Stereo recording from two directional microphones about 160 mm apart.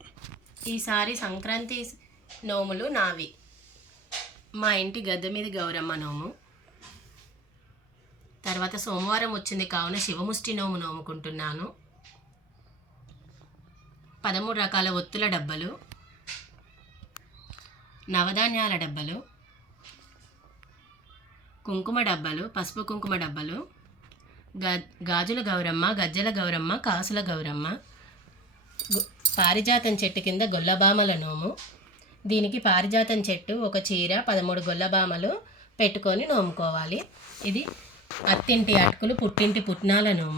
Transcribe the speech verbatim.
ఈసారి సంక్రాంతి నోములు నావి. మా ఇంటి గద్దె మీద గౌరమ్మ నోము. తర్వాత సోమవారం వచ్చింది కావున శివముష్టి నోము నోముకుంటున్నాను. పదమూడు రకాల ఒత్తుల డబ్బలు, నవధాన్యాల డబ్బలు, కుంకుమ డబ్బలు, పసుపు కుంకుమ డబ్బలు, గా గాజుల గౌరమ్మ, గజ్జల గౌరమ్మ, కాసుల గౌరమ్మ, పారిజాతం చెట్టు కింద గొల్లబామల నోము. దీనికి పారిజాతం చెట్టు, ఒక చీర, పదమూడు గొల్లబామలు పెట్టుకొని నోముకోవాలి. ఇది అత్తింటి అటుకులు, పుట్టింటి పుట్నాల నోము.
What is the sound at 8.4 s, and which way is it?
Speech, 20° left (ahead or behind).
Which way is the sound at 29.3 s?
70° left (ahead or behind).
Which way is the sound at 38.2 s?
75° left (ahead or behind).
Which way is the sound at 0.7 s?
10° left (ahead or behind).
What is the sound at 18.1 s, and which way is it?
Speech, 55° left (ahead or behind).